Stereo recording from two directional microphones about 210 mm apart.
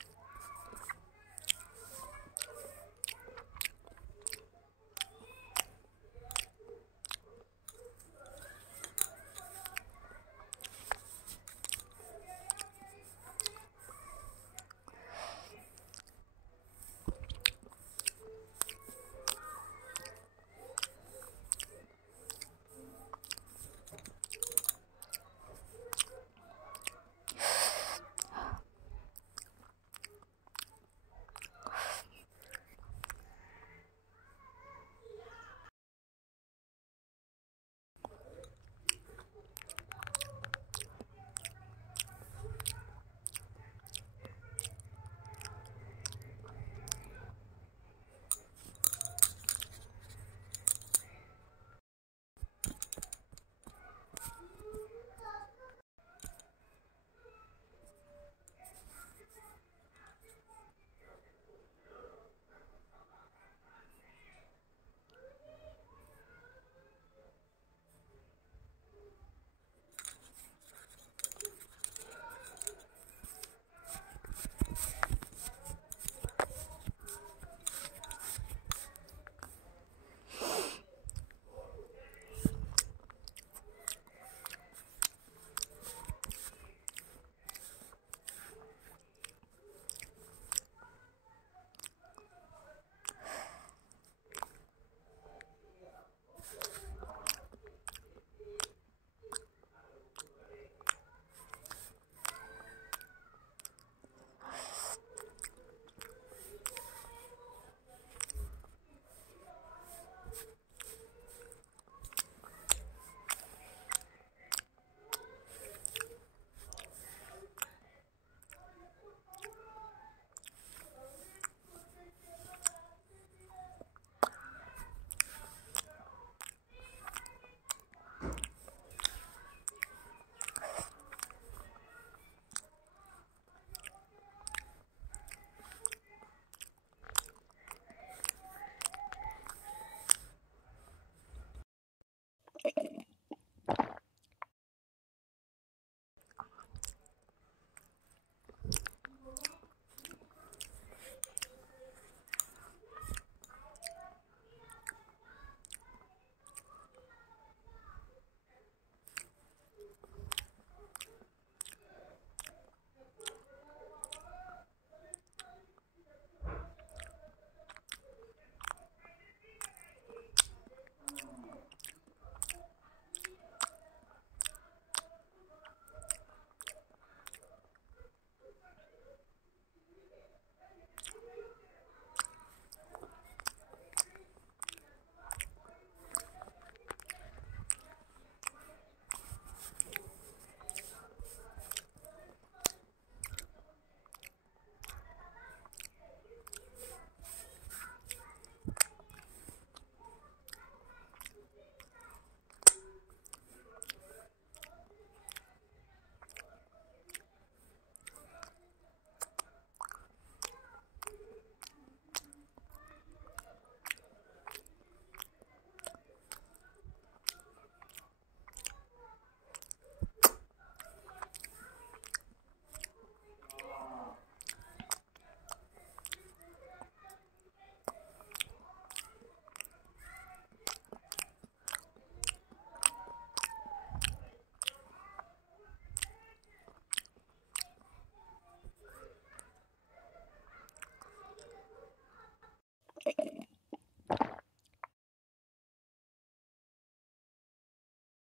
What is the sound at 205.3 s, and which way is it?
Scissors, 40° right (ahead or behind).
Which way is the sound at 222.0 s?
40° right (ahead or behind).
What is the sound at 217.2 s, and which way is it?
Scissors, 35° right (ahead or behind).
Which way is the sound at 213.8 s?
40° right (ahead or behind).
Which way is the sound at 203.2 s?
35° right (ahead or behind).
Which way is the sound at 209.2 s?
40° right (ahead or behind).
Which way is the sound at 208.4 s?
40° right (ahead or behind).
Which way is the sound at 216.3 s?
40° right (ahead or behind).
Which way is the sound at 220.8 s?
40° right (ahead or behind).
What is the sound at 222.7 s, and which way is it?
Scissors, 40° right (ahead or behind).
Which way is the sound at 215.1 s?
35° right (ahead or behind).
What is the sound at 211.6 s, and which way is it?
Chewing, 40° right (ahead or behind).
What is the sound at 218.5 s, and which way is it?
Chewing, 40° right (ahead or behind).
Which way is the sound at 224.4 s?
35° right (ahead or behind).